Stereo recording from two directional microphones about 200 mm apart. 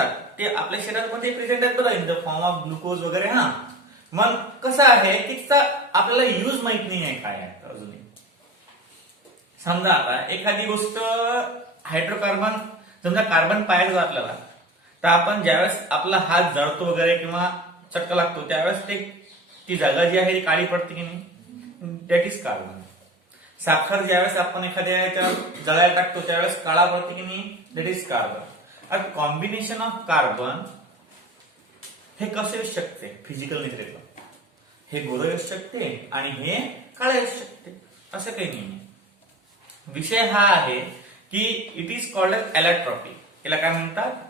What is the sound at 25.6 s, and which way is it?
Speech, 20° right (ahead or behind).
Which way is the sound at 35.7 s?
15° right (ahead or behind).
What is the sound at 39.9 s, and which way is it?
Speech, 5° right (ahead or behind).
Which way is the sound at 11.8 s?
5° right (ahead or behind).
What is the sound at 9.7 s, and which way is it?
A man's voice, 15° right (ahead or behind).